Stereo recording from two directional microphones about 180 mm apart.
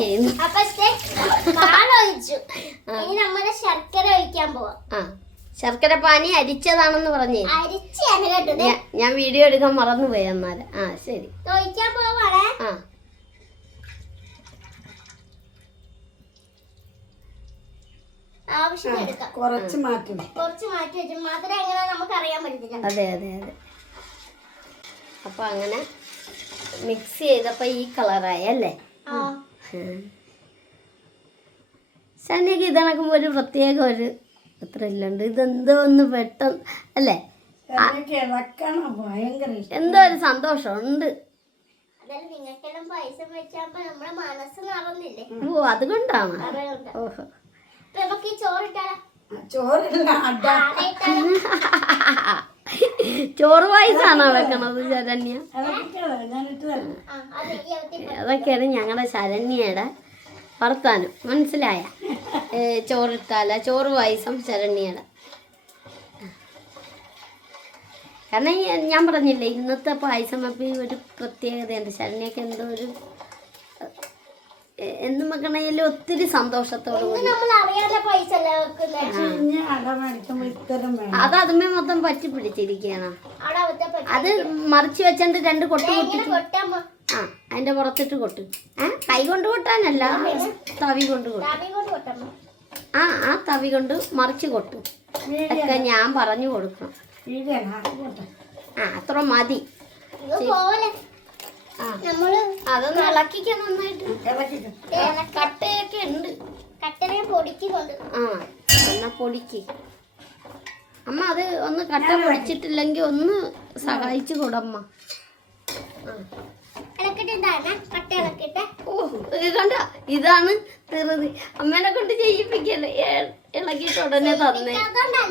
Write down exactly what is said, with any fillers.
ശർക്കര പാനി അരിച്ചതാണെന്ന് പറഞ്ഞേ. ഞാൻ വീഡിയോ എടുക്കാൻ മറന്നുപോയി എന്നാല്. ആ ശരി. ആ കുറച്ച് മാറ്റി കുറച്ച് മാറ്റി വെച്ചു. മധുരം എങ്ങനെ നമുക്ക് അറിയാൻ പറ്റില്ല. അതെ അതെ അതെ. അപ്പൊ അങ്ങനെ മിക്സ് ചെയ്തപ്പോ ഈ കളറായി അല്ലേ? സന്ധ്യക്ക് ഇത് കണക്കുമ്പോ ഒരു പ്രത്യേക ഒരു ത്രില്ലുണ്ട്. ഇതെന്തോ ഒന്ന് പെട്ടെന്ന് അല്ലേ, എന്തോ ഒരു സന്തോഷമുണ്ട്. ഓ അതുകൊണ്ടാണ്. ഓഹോ ചോറ് പായസാണോ വെക്കണത് ശരണ്യ? അതൊക്കെയാണ് ഞങ്ങളുടെ ശരണ്യയുടെ വർത്താനം. മനസ്സിലായ? ചോറിട്ടാല ചോറ് പായസം ശരണ്യയുടെ. കാരണം ഞാൻ പറഞ്ഞില്ലേ ഇന്നത്തെ പായസം അപ്പം ഒരു പ്രത്യേകതയുണ്ട്. ശരണ്യൊക്കെ എന്തോ ഒരു എന്നും വെക്കണേലും ഒത്തിരി സന്തോഷത്തോട് അത് അതുമേ മൊത്തം പറ്റി പിടിച്ചിരിക്കുകയാണ്. അത് മറിച്ച് വെച്ചോണ്ട് രണ്ട് കൊട്ട് കൊട്ടിട്ട് ആ അതിന്റെ പുറത്തിട്ട് കൊട്ട്. ഏഹ് കൈ കൊണ്ട് കൊട്ടാനല്ല, തവി കൊണ്ട് കൊട്ടും. ആ ആ തവി കൊണ്ട് മറിച്ച് കൊട്ടും ഒക്കെ ഞാൻ പറഞ്ഞു കൊടുക്കണം. ആ അത്ര മതി. അതൊന്ന് ഇളക്കിക്കാൻ നന്നായിട്ട്. കട്ടയൊക്കെ ഉണ്ട്. കട്ടനെ പൊടിക്കുന്നുണ്ട്. ആ എന്നാ പൊടിക്ക് അമ്മ. അത് ഒന്ന് കട്ട പൊടിച്ചിട്ടില്ലെങ്കിൽ ഒന്ന് സഹായിച്ചു കൊടുമ്മ. ഓ കണ്ട ഇതാണ് തെറുതി. അമ്മേനെ കൊണ്ട് ചെയ്യിപ്പിക്കല്ലേ. ഇളക്കിയിട്ട് ഉടനെ തന്നെ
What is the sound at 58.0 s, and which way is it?
Speech, 10° right (ahead or behind).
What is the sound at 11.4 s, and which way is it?
A child's voice, 15° left (ahead or behind).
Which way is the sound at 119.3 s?
5° left (ahead or behind).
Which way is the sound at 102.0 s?
70° left (ahead or behind).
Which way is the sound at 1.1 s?
5° right (ahead or behind).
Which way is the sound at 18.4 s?
45° left (ahead or behind).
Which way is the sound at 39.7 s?
5° right (ahead or behind).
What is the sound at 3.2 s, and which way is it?
A child's voice, 20° left (ahead or behind).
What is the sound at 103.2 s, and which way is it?
A child's voice, 5° right (ahead or behind).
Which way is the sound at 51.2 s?
10° right (ahead or behind).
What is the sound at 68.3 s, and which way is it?
A woman's voice, 10° right (ahead or behind).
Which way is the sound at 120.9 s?
15° left (ahead or behind).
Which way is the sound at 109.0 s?
10° right (ahead or behind).